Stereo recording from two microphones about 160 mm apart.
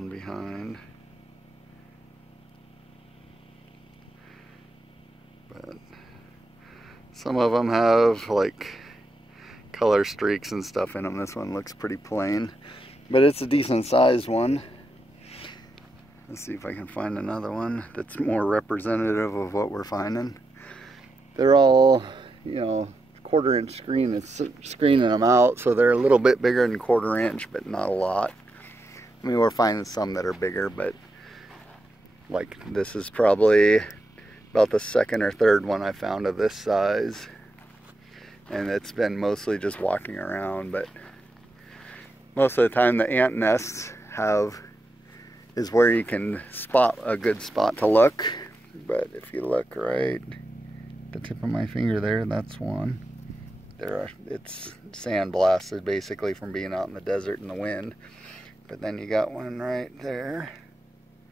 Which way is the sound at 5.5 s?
Centre (ahead or behind).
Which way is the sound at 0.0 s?
5° left (ahead or behind).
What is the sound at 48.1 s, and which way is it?
Speech, 25° left (ahead or behind).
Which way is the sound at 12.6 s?
35° left (ahead or behind).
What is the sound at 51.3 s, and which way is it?
Speech, centre (ahead or behind).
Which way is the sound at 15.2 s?
35° left (ahead or behind).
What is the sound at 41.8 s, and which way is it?
Speech, 10° left (ahead or behind).